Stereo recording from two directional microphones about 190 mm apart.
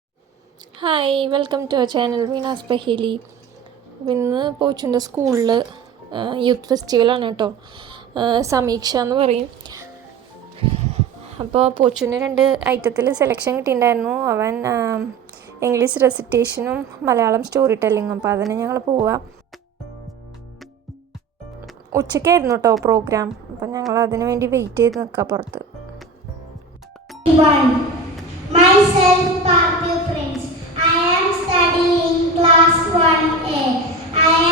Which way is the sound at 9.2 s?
30° right (ahead or behind).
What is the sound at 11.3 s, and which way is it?
Speech, 30° right (ahead or behind).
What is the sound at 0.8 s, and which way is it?
Speech, 25° right (ahead or behind).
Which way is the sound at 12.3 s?
5° right (ahead or behind).